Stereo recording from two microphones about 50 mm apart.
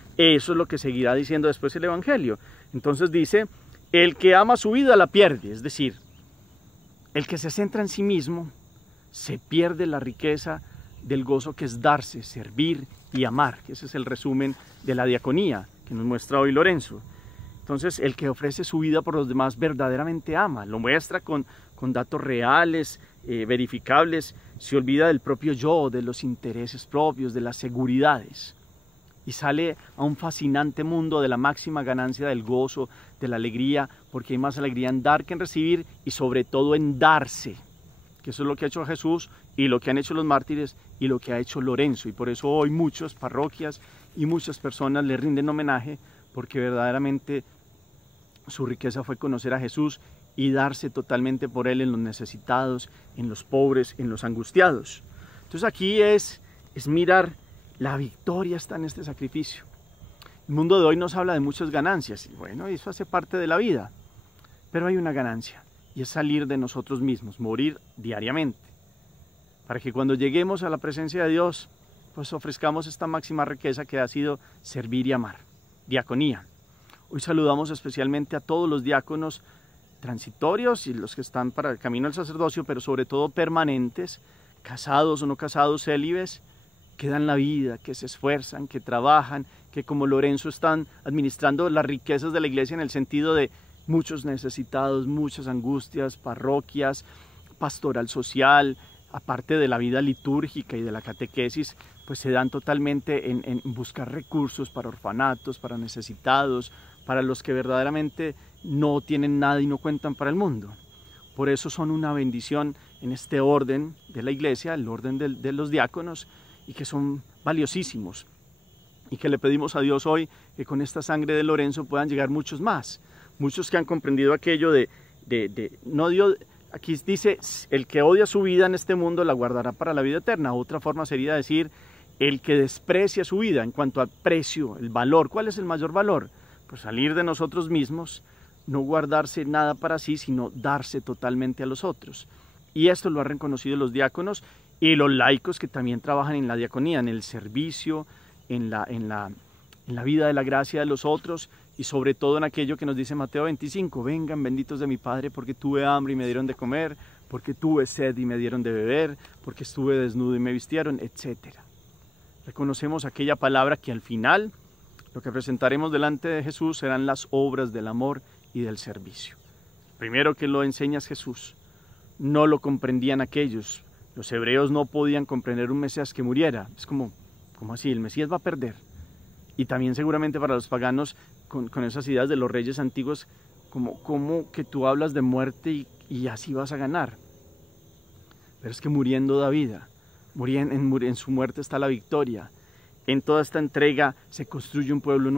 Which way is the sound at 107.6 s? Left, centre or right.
Centre.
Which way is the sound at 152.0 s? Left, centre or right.
Centre.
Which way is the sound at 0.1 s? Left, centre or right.
Centre.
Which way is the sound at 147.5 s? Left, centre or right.
Centre.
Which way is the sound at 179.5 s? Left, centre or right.
Centre.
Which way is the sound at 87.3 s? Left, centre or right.
Left.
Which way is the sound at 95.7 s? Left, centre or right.
Centre.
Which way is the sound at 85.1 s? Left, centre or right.
Centre.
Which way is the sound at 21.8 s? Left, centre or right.
Centre.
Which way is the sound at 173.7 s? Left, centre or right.
Centre.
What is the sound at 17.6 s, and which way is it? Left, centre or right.
Speech, centre.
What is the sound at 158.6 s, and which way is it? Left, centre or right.
Speech, centre.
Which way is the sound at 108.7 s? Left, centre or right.
Centre.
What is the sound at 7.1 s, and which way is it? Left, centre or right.
Speech, centre.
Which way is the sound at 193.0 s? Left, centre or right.
Left.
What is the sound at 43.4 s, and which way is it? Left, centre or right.
Speech, centre.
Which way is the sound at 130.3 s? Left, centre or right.
Centre.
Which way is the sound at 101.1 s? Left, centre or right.
Centre.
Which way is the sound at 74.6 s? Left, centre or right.
Centre.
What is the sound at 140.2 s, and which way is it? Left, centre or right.
Speech, centre.